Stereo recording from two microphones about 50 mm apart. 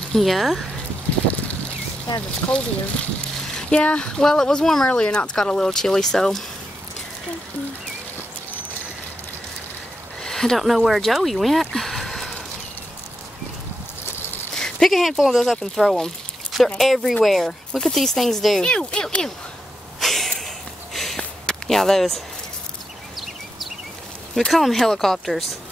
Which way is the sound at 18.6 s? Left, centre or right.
Centre.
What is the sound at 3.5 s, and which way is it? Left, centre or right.
Speech, left.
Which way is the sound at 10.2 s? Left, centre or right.
Centre.